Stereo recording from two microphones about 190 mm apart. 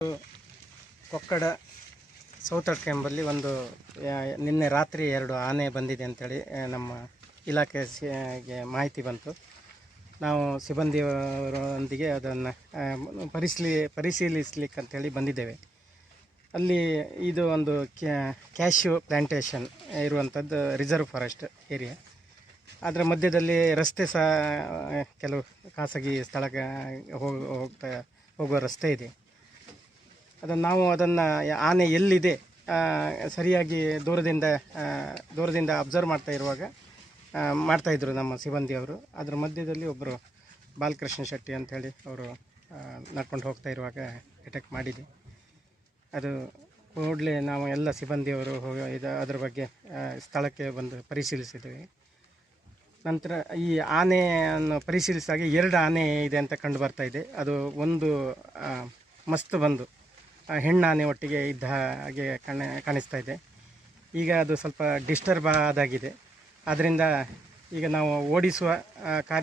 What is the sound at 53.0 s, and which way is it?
Speech, centre (ahead or behind).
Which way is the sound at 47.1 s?
Centre (ahead or behind).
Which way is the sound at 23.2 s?
5° left (ahead or behind).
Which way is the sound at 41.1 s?
15° left (ahead or behind).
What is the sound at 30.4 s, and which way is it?
A man's voice, 10° left (ahead or behind).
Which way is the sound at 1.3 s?
15° left (ahead or behind).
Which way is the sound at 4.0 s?
10° left (ahead or behind).